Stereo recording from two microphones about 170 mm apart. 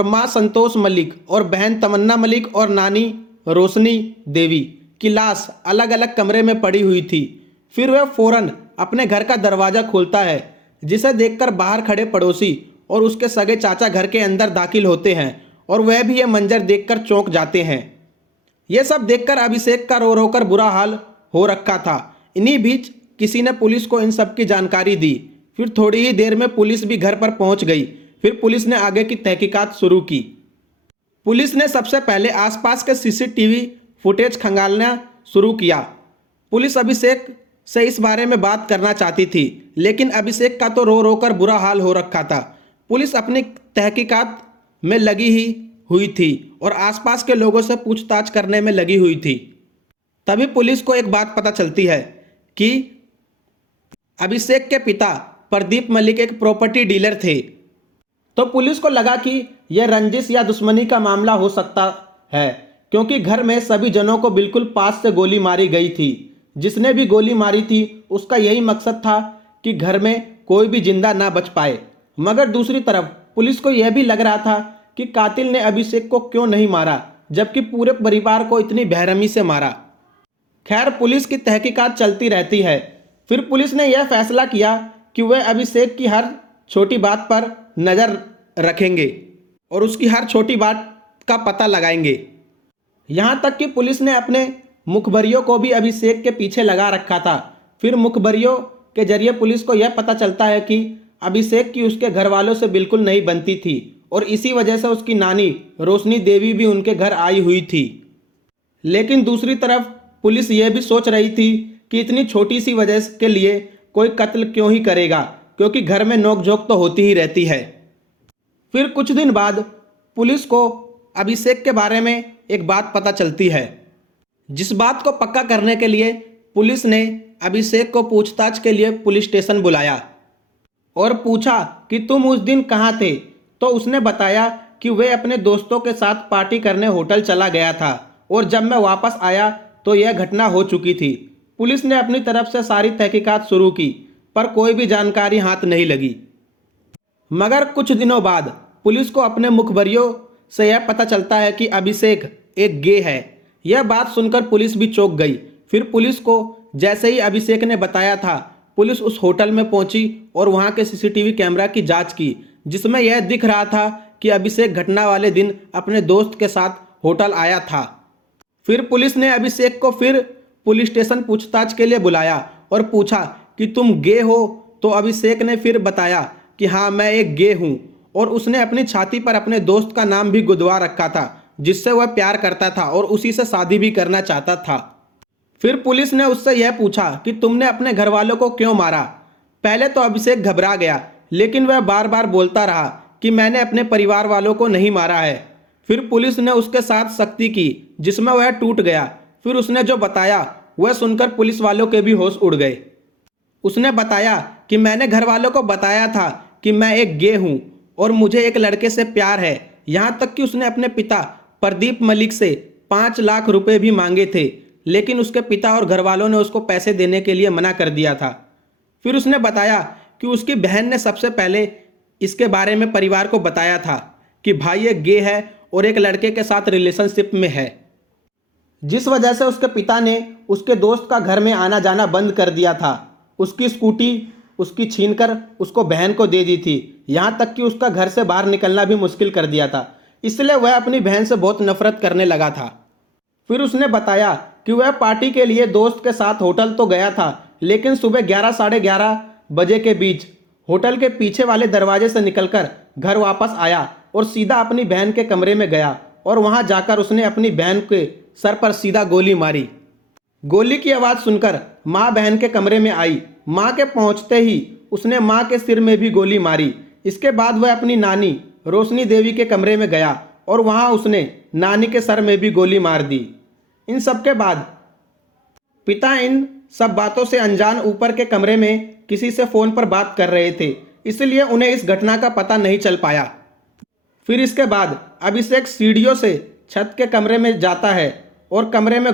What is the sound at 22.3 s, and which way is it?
Speech, 35° right (ahead or behind).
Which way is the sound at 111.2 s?
35° right (ahead or behind).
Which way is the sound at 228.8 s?
20° right (ahead or behind).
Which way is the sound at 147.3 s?
35° right (ahead or behind).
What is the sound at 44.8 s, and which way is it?
A man's voice, 35° right (ahead or behind).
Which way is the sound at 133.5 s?
30° right (ahead or behind).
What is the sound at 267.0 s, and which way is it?
Speech, 35° right (ahead or behind).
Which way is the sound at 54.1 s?
40° right (ahead or behind).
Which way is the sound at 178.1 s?
35° right (ahead or behind).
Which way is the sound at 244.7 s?
30° right (ahead or behind).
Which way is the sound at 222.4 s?
40° right (ahead or behind).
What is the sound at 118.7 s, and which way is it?
Speech, 35° right (ahead or behind).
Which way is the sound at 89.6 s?
35° right (ahead or behind).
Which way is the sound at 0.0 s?
30° right (ahead or behind).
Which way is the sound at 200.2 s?
35° right (ahead or behind).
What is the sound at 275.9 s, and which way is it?
Speech, 40° right (ahead or behind).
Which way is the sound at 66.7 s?
30° right (ahead or behind).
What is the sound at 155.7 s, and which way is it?
Speech, 35° right (ahead or behind).